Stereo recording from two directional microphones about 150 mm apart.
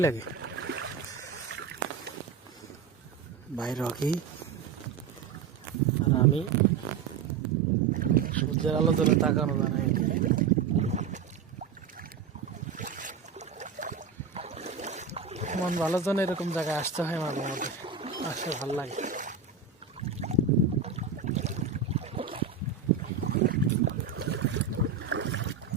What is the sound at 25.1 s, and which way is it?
Boat, 90° right.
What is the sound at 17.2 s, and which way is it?
Speech, 55° right (ahead or behind).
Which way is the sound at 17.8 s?
35° right (ahead or behind).